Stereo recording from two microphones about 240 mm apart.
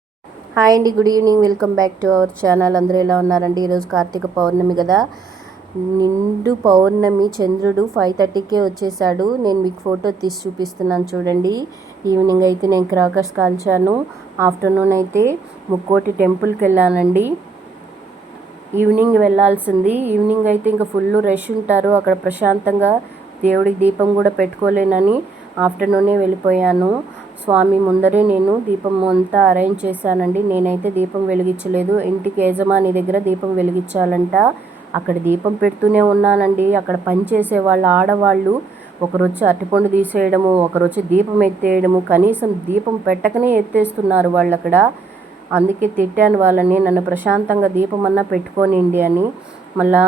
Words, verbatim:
Hi అండి, good evening. Welcome back to our channel. అందరూ ఎలా ఉన్నారండి? ఈరోజు కార్తీక పౌర్ణమి కదా, నిండు పౌర్ణమి. చంద్రుడు ఫైవ్ థర్టీకే వచ్చేసాడు. నేను మీకు ఫోటో తీసి చూపిస్తున్నాను చూడండి. ఈవినింగ్ అయితే నేను క్రాకర్స్ కాల్చాను. ఆఫ్టర్నూన్ అయితే ముక్కోటి టెంపుల్కి వెళ్ళానండి. ఈవినింగ్ వెళ్ళాల్సింది. ఈవినింగ్ అయితే ఇంకా ఫుల్ రష్ ఉంటారు అక్కడ. ప్రశాంతంగా దేవుడికి దీపం కూడా పెట్టుకోలేనని ఆఫ్టర్నూనే వెళ్ళిపోయాను. స్వామి ముందరే నేను దీపం అంతా అరేంజ్ చేశానండి. నేనైతే దీపం వెలిగించలేదు. ఇంటికి యజమాని దగ్గర దీపం వెలిగించాలంట. అక్కడ దీపం పెడుతూనే ఉన్నానండి. అక్కడ పనిచేసే వాళ్ళ ఆడవాళ్ళు ఒకరు వచ్చి అరటిపండు తీసేయడము, ఒకరు వచ్చి దీపం ఎత్తేయడము, కనీసం దీపం పెట్టకనే ఎత్తేస్తున్నారు వాళ్ళు అక్కడ. అందుకే తిట్టాను వాళ్ళని, నన్ను ప్రశాంతంగా దీపం అన్నా పెట్టుకోనిండి అని. మళ్ళా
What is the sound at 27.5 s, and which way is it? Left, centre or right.
A woman's voice, centre.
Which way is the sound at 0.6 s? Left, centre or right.
Centre.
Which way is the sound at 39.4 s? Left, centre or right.
Centre.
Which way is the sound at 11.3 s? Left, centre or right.
Centre.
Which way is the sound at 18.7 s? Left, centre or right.
Centre.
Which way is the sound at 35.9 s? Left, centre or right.
Centre.